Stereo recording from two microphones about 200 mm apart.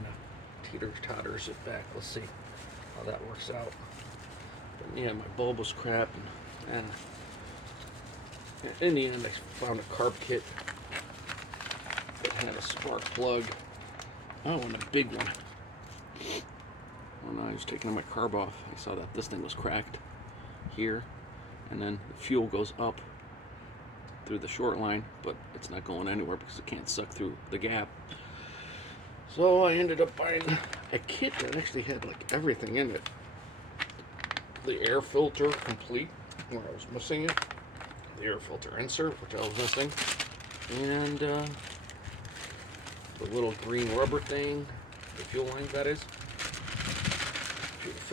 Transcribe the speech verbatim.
teeter-totters it back. We'll see how that works out. But yeah, my bulb was crap, and, and in the end I found a carb kit that had a spark plug. Oh, and a big one. When I was taking my carb off, I saw that this thing was cracked here, and then the fuel goes up through the short line, but it's not going anywhere because it can't suck through the gap. So I ended up buying a kit that actually had like everything in it. The air filter complete, where I was missing it. The air filter insert, which I was missing. And uh, the little green rubber thing, the fuel line that is.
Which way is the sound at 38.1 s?
25° left (ahead or behind).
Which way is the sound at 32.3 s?
25° left (ahead or behind).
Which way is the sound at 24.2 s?
30° left (ahead or behind).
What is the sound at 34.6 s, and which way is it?
Speech, 25° left (ahead or behind).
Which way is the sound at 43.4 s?
25° left (ahead or behind).